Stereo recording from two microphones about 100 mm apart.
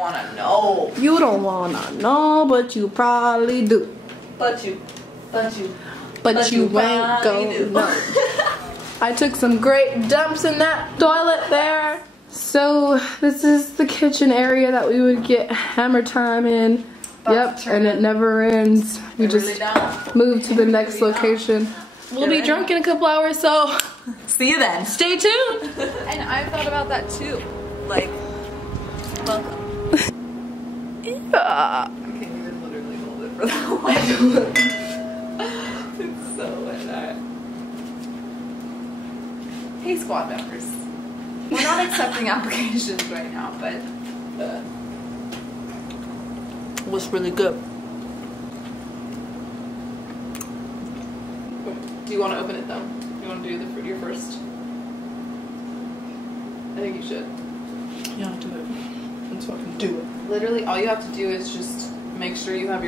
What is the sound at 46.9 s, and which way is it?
Speech, 5° left (ahead or behind).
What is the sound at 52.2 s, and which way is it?
Speech, 10° left (ahead or behind).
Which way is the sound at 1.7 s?
5° left (ahead or behind).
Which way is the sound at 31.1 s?
10° right (ahead or behind).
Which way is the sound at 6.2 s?
5° right (ahead or behind).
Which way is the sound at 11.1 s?
15° left (ahead or behind).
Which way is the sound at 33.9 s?
5° right (ahead or behind).